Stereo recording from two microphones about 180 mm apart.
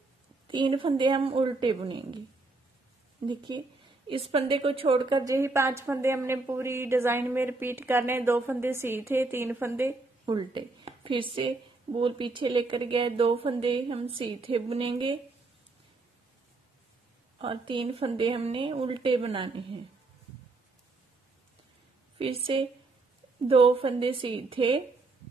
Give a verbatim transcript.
तीन फंदे हम उल्टे बुनेंगे। देखिए इस फंदे को छोड़कर जो ही पांच फंदे हमने पूरी डिजाइन में रिपीट करने, दो फंदे सीधे, तीन फंदे उल्टे। फिर से बूल पीछे लेकर गए, दो फंदे हम सीधे बुनेंगे और तीन फंदे हमने उल्टे बनाने हैं। फिर से दो फंदे सीधे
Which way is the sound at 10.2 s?
25° right (ahead or behind).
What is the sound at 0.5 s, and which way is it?
Speech, 25° right (ahead or behind).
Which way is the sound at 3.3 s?
25° right (ahead or behind).